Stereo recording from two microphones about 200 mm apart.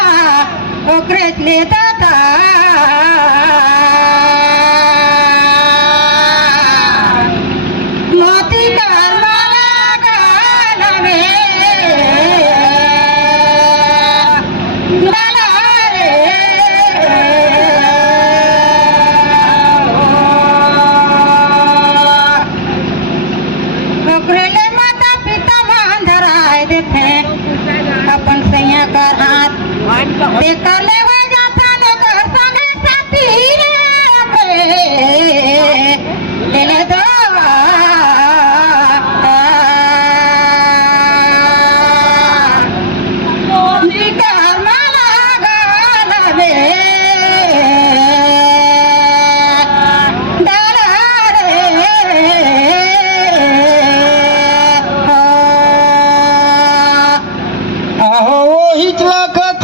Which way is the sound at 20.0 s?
50° right (ahead or behind).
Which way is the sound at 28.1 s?
55° right (ahead or behind).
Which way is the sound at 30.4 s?
55° right (ahead or behind).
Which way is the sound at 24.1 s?
50° right (ahead or behind).